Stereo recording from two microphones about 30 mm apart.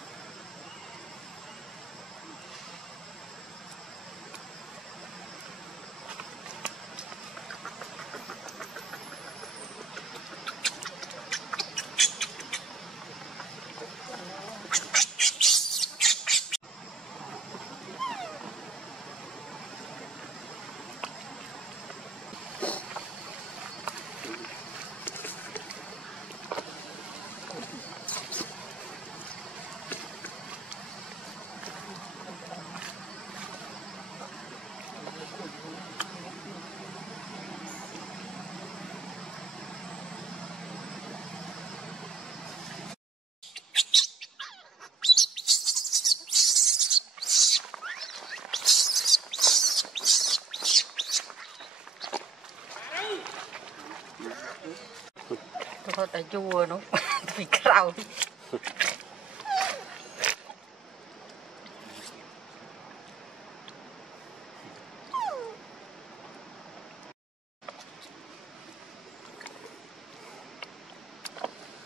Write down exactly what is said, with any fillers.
Thôi tại chua nó bị cào đi.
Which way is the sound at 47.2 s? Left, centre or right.
Centre.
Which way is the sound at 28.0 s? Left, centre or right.
Left.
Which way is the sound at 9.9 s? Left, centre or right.
Centre.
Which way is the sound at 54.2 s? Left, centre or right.
Centre.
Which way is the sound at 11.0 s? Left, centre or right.
Centre.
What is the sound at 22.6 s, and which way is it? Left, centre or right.
Vehicle, left.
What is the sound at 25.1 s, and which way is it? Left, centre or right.
Music, left.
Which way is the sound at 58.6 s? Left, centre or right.
Right.